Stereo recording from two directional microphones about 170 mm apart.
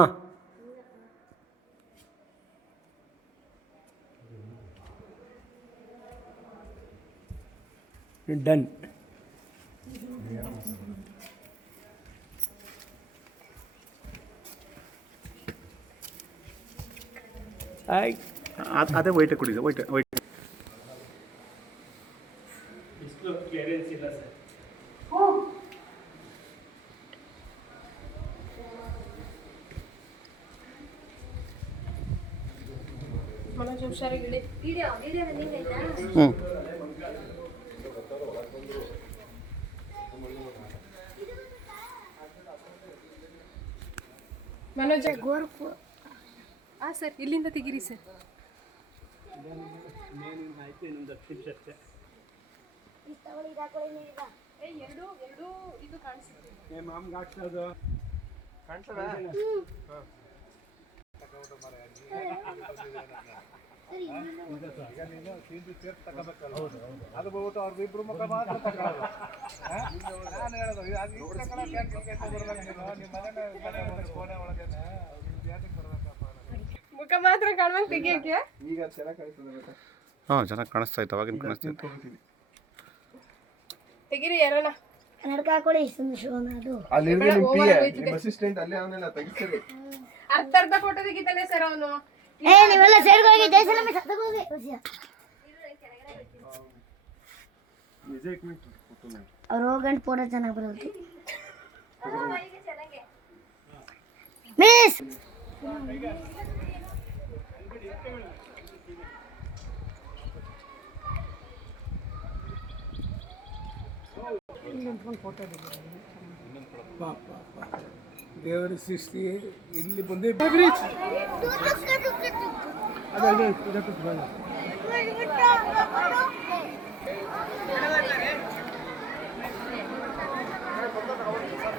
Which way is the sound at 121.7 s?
5° left (ahead or behind).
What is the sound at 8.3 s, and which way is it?
A man's voice, 15° left (ahead or behind).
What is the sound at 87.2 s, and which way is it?
Speech, 15° left (ahead or behind).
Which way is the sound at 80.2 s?
15° right (ahead or behind).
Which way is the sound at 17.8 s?
10° left (ahead or behind).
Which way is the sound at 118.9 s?
25° left (ahead or behind).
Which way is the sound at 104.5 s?
15° right (ahead or behind).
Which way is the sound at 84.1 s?
15° left (ahead or behind).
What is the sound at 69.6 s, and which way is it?
Speech, 15° left (ahead or behind).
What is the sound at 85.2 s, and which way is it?
Speech, 20° right (ahead or behind).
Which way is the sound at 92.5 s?
40° right (ahead or behind).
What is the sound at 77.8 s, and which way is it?
A woman's voice, centre (ahead or behind).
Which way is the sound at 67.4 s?
30° left (ahead or behind).